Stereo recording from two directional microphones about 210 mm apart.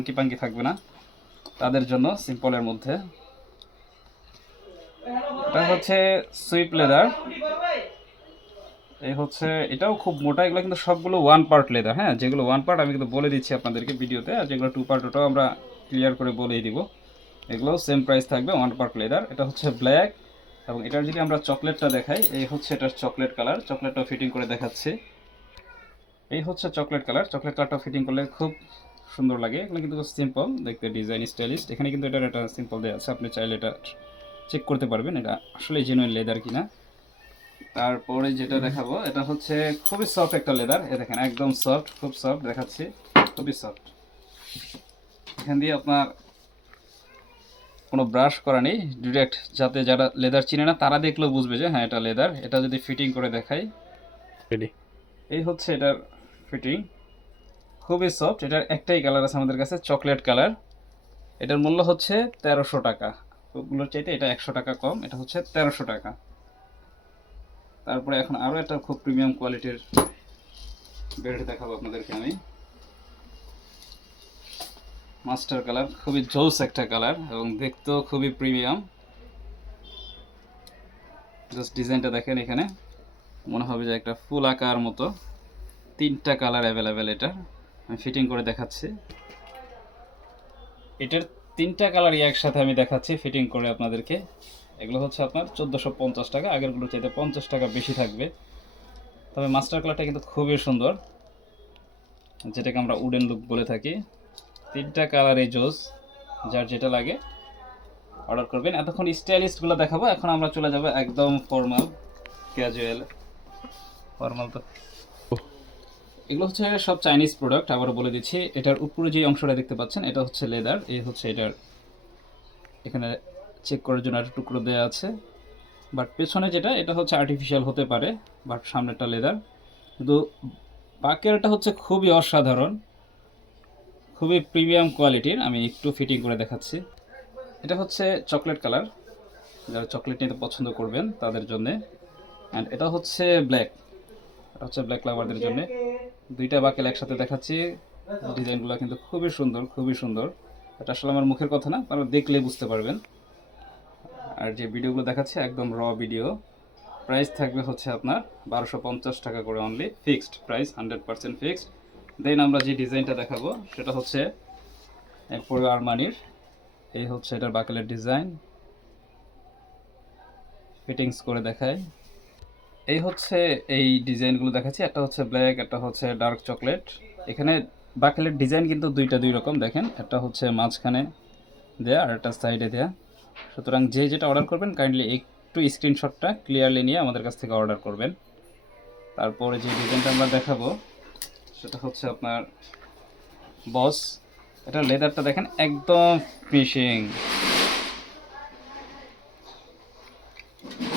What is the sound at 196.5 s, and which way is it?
Speech, 5° right (ahead or behind).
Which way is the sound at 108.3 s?
30° left (ahead or behind).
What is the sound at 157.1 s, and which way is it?
Speech, 15° left (ahead or behind).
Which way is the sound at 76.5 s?
20° right (ahead or behind).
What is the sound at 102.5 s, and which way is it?
Speech, 35° left (ahead or behind).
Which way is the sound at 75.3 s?
5° left (ahead or behind).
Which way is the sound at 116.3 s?
25° left (ahead or behind).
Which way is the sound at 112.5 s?
5° left (ahead or behind).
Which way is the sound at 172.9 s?
10° left (ahead or behind).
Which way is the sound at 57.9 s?
10° left (ahead or behind).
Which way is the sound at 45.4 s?
10° left (ahead or behind).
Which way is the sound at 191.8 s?
5° left (ahead or behind).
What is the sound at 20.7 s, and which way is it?
Speech, 10° left (ahead or behind).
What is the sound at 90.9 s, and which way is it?
Speech, 30° left (ahead or behind).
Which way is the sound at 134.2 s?
30° left (ahead or behind).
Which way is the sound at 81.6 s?
25° right (ahead or behind).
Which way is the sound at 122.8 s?
20° left (ahead or behind).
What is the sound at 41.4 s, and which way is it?
Speech, 15° left (ahead or behind).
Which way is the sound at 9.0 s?
10° left (ahead or behind).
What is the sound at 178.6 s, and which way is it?
Speech, 15° left (ahead or behind).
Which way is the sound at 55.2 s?
15° left (ahead or behind).